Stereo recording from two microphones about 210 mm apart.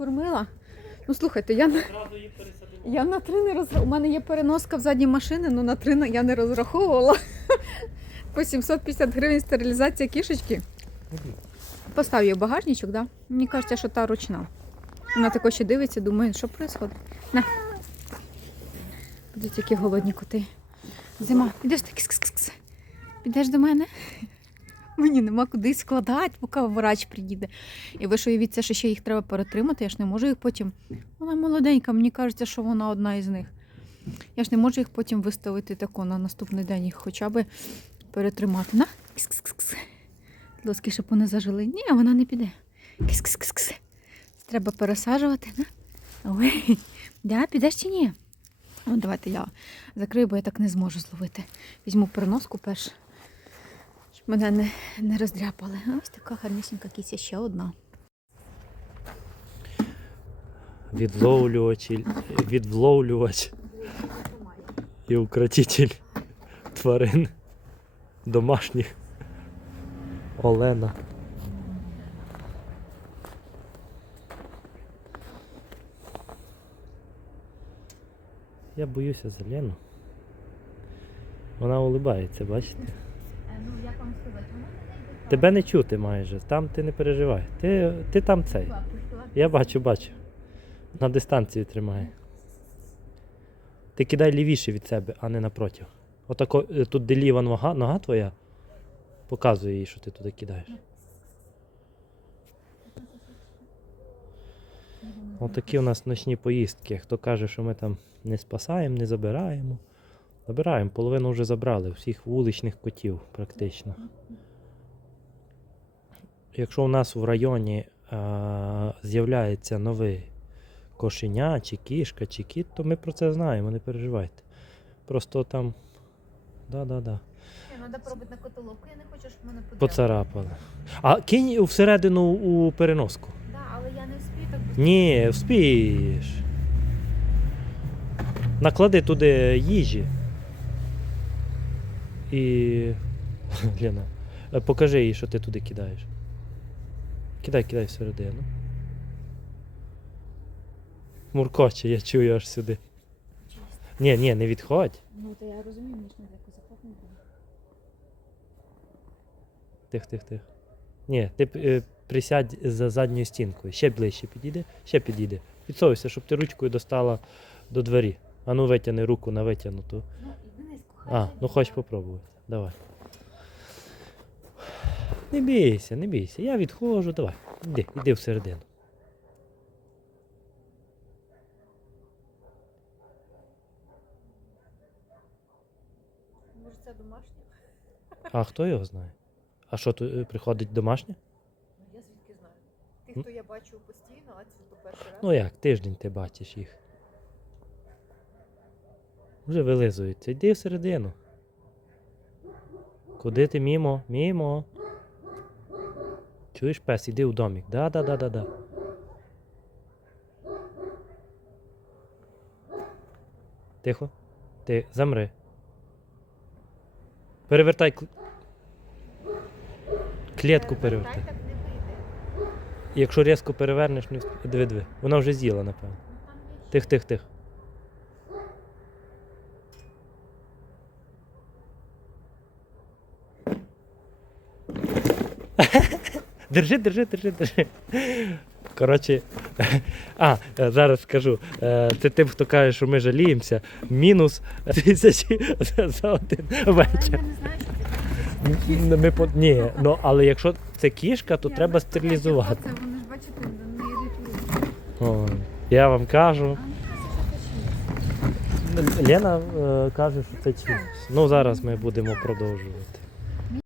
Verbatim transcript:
Кормила. Ну, слухайте, я на, я на три не розраховувала. У мене є переноска в задній машини, але на три я не розраховувала. По сімсот п'ятдесят гривень стерилізація кішечки. Постав її в багажничок, да? Мені кажеться, що та ручна. Вона тако ще дивиться, думає, що відбувається. На. Будуть такі голодні коти. Зима, підеш так, кс-кс-кс. Підеш до мене? Мені нема куди складати, поки врач приїде. І ви що уявіться, що ще їх треба перетримати, я ж не можу їх потім... Вона молоденька, мені кажеться, що вона одна із них. Я ж не можу їх потім виставити тако на наступний день, їх хоча б перетримати. На, кс-кс-кс. Лоски, щоб вони зажили. Ні, вона не піде. Кс-кс-кс. Треба пересаджувати. На. Ой, да, підеш чи ні? О, давайте я закрию, бо я так не зможу зловити. Візьму переноску перш, щоб мене не, не роздряпали. Ось така гарнісінька кіця, ще одна. Відловлювач, відловлювач і укротитель тварин домашніх. Олена. Я боюся за Лену. Вона улибається, бачите? Ну, як вам сказати, вона не... Тебе не чути майже, там ти не переживай. Ти, ти там цей. Я бачу, бачу. На дистанцію тримає. Ти кидай лівіше від себе, а не напротив. Отако, тут де ліва нога, нога твоя, показує їй, що ти туди кидаєш. Отакі у нас ночні поїздки. Хто каже, що ми там не спасаємо, не забираємо. Забираємо, половину вже забрали, всіх вуличних котів практично. Якщо у нас в районі з'являється новий кошеня, чи кішка, чи кіт, то ми про це знаємо, не переживайте. Просто там, да-да-да. Треба пробувати на котоловку, я не хочу, щоб мене потрапили. Поцарапали. А кинь всередину у переноску. Так, да, але я не вспію так быстро. Ні, вспієш. Наклади туди їжі. І... Лена, покажи їй, що ти туди кидаєш. Кидай, кидай всередину. Муркоче, я чую аж сюди. Чисто. Ні, ні, не відходь. Ну, то я розумію, мені ж не якось захопнути. Тих, тих, тих. Ні, ти е, присядь за задньою стінкою. Ще ближче підійди, ще підійди. Підсовуйся, щоб ти ручкою достала до двері. А ну витягни руку на витягнуту. Ну, а, ну хочеш попробувати. Давай. Не бійся, не бійся. Я відходжу, давай. Іди, іди всередину. Може це домашнє? А хто його знає? А що, тут приходить домашнє? Я звідки знаю. Тих, хто я бачу постійно, а це то перший раз. Ну як, тиждень ти бачиш їх. Вже вилизуються. Йди всередину. Куди ти мімо? Мімо. Чуєш, пес, іди у домик. Да-да-да-да-да. Тихо. Ти замри. Перевертай клітку перевертай. Якщо різко перевернеш, не диви-диви. Вона вже з'їла, напевно. Тих-тих-тих. Держи, держи, держи, держи. Коротше, а, зараз скажу, це тим, хто каже, що ми жаліємося, мінус тисячі за один вечір. Ми по... Ні, ну, але якщо це кішка, то я треба стерилізувати. Це, вони ж, бачите, не йдуть у руки. Я вам кажу. Лена е, каже, що це чіс. Ну, зараз ми будемо продовжувати.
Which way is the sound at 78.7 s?
10° right (ahead or behind).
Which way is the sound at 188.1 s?
Centre (ahead or behind).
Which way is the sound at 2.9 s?
10° left (ahead or behind).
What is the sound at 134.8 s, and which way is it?
A man's voice, centre (ahead or behind).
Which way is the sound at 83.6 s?
10° right (ahead or behind).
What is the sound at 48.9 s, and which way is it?
Speech, centre (ahead or behind).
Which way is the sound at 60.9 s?
5° left (ahead or behind).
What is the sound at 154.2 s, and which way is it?
Speech, centre (ahead or behind).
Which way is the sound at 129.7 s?
Centre (ahead or behind).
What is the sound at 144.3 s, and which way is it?
Speech, 5° right (ahead or behind).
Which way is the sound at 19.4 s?
5° left (ahead or behind).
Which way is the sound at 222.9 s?
Centre (ahead or behind).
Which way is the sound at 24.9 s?
5° left (ahead or behind).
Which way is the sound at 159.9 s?
Centre (ahead or behind).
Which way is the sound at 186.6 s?
Centre (ahead or behind).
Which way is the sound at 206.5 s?
Centre (ahead or behind).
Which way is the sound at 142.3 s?
5° right (ahead or behind).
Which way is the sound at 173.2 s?
Centre (ahead or behind).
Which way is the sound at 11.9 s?
Centre (ahead or behind).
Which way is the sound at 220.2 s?
Centre (ahead or behind).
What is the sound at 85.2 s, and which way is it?
Speech, 10° right (ahead or behind).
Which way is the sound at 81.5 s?
10° right (ahead or behind).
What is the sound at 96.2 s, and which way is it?
Speech, 5° right (ahead or behind).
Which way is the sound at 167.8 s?
Centre (ahead or behind).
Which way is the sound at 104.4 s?
5° right (ahead or behind).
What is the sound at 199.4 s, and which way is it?
Speech, centre (ahead or behind).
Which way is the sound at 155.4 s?
25° right (ahead or behind).